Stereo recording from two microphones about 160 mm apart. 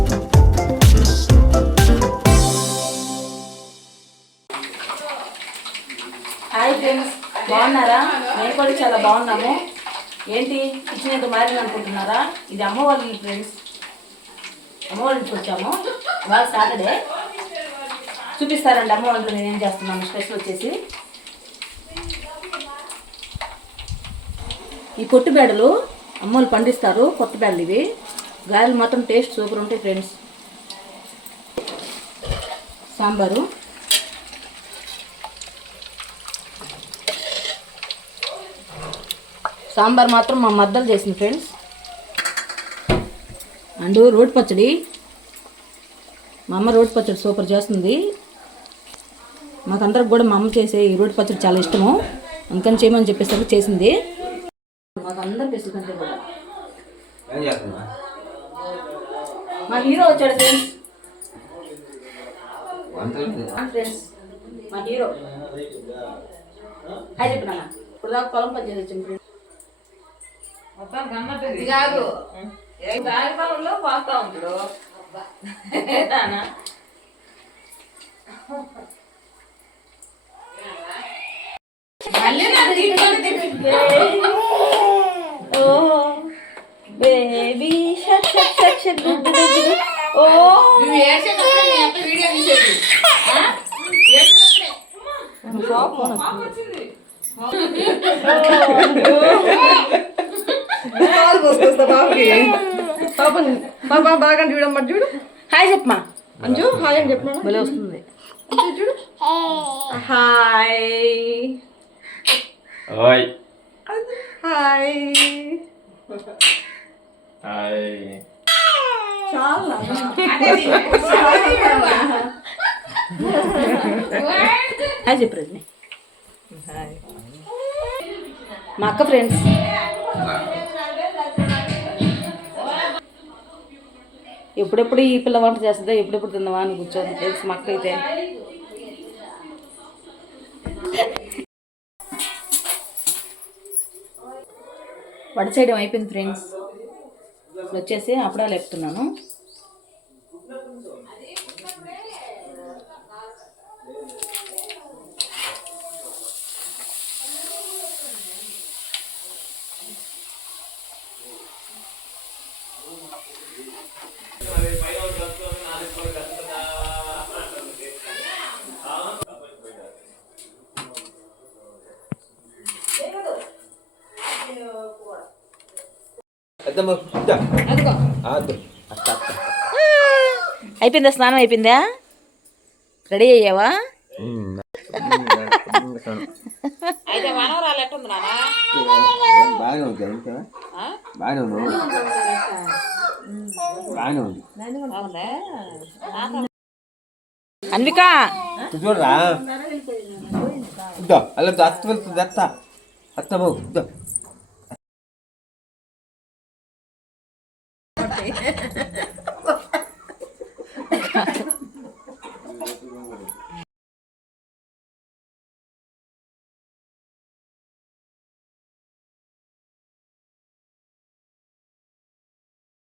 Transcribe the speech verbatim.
Hi friends, బాగున్నారా? మేము కూడా చాలా బాగున్నాము. ఏంటి కిచెన్ ఏదో మారింది అనుకుంటున్నారా? ఇది అమ్మ వాళ్ళ ఫ్రెండ్స్, అమ్మ వాళ్ళ ఇంటికి వచ్చాము. ఇవాళ సాటర్డే. చూపిస్తారండి అమ్మ వాళ్ళతో నేను ఏం చేస్తున్నాను. స్పెషల్ వచ్చేసి ఈ కొట్టు బేడలు అమ్మ వాళ్ళు పండిస్తారు. కొత్త బేడలు ఇవి. గారెలు మాత్రం టేస్ట్ సూపర్ ఉంటాయి ఫ్రెండ్స్. సాంబారు, సాంబార్ మాత్రం మా మద్దలు చేసింది ఫ్రెండ్స్. అండ్ రోటి పచ్చడి, మా అమ్మ రోటి పచ్చడి సూపర్ చేస్తుంది. మాకందరికి కూడా మా అమ్మ చేసే ఈ రోటి పచ్చడి చాలా ఇష్టము, అందుకని చేయమని చెప్పేసరికి చేసింది. మాకందరం పెసుకుంటే కూడా మా హీరో వచ్చాడు ఫ్రెండ్స్. ఫ్రెండ్స్ మా హీరో హాయ్ చెప్పినా. ఇప్పుడు దాకా పొలం పని చేసి వచ్చింది ఫ్రెండ్స్. కాదు గాలి పొలంలో పోతా ఉంటాడు. Baby shut shut shut shut good good. ఓ బాగా చూడమ్మా, చూడు. హాయ్ చెప్పమా అంజు. హాయ్ అని చెప్పినా భలే వస్తుంది. చూడు హాయ్ హాయ్ హాయ్ హాయ్. చాలా హాయ్ చెప్పు. హాయ్ మా అక్క ఫ్రెండ్స్. ఎప్పుడెప్పుడు ఈ పిల్ల వంట చేస్తుందా, ఎప్పుడెప్పుడు తిందామా అని కూర్చోండి ఫ్రెండ్స్ మా అక్క అయితే. వడ చేయడం అయిపోయింది ఫ్రెండ్స్. వచ్చేసి అప్పుడాలు వేపుతున్నాను. అయిపోయిందా స్నానం? అయిపోయిందా? రెడీ అయ్యావా? అన్విక చూడరా అలా అత్త వెళ్తుంది. అత్త అత్త బాబు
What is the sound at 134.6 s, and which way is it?
A woman's voice, centre (ahead or behind).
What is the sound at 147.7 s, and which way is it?
Speech, 35° left (ahead or behind).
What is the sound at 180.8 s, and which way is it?
A woman's voice, 5° left (ahead or behind).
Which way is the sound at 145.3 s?
10° left (ahead or behind).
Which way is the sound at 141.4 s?
Centre (ahead or behind).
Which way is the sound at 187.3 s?
50° left (ahead or behind).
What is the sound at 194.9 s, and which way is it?
A woman's voice, 45° left (ahead or behind).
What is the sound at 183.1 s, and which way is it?
A woman's voice, centre (ahead or behind).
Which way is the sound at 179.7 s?
5° left (ahead or behind).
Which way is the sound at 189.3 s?
30° left (ahead or behind).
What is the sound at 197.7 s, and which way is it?
A woman's voice, centre (ahead or behind).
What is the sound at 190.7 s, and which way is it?
Speech, 45° left (ahead or behind).